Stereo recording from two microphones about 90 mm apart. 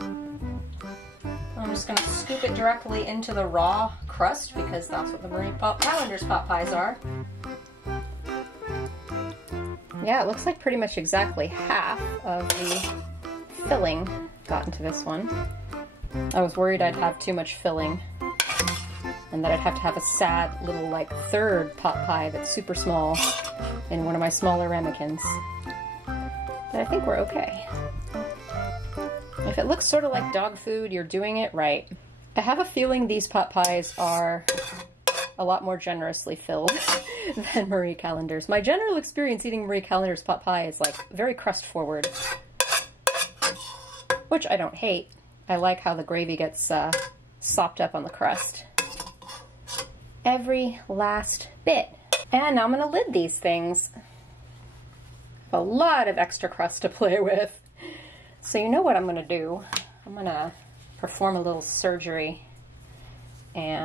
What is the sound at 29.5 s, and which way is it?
Speech, 20° right (ahead or behind).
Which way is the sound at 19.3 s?
25° right (ahead or behind).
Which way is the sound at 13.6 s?
20° right (ahead or behind).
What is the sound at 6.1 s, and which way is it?
A woman's voice, 20° right (ahead or behind).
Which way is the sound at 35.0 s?
20° right (ahead or behind).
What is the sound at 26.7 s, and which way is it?
Speech, 20° right (ahead or behind).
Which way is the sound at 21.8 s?
20° right (ahead or behind).